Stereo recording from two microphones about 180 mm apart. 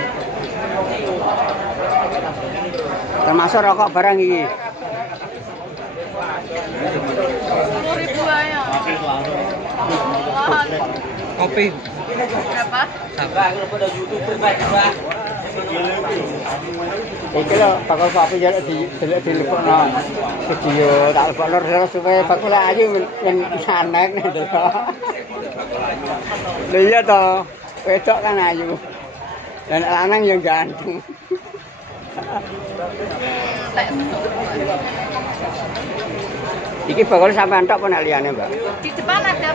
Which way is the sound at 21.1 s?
20° left (ahead or behind).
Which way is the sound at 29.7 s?
20° left (ahead or behind).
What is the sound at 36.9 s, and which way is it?
Speech, centre (ahead or behind).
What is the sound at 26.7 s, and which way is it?
Speech, 15° left (ahead or behind).